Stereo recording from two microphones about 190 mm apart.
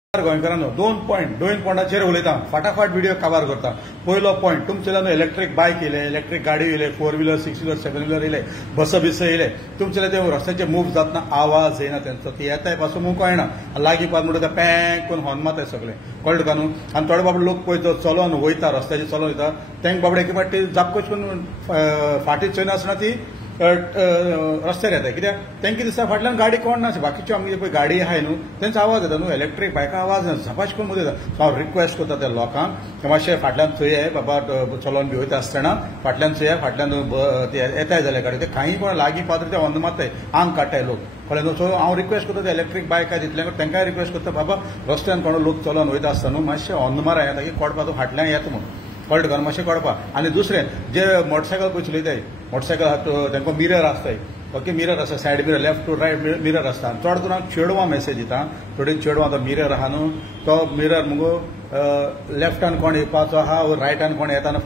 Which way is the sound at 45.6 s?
15° right (ahead or behind).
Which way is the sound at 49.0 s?
15° right (ahead or behind).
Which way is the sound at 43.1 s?
20° right (ahead or behind).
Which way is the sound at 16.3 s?
20° right (ahead or behind).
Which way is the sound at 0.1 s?
15° right (ahead or behind).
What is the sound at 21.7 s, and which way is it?
A man's voice, 20° right (ahead or behind).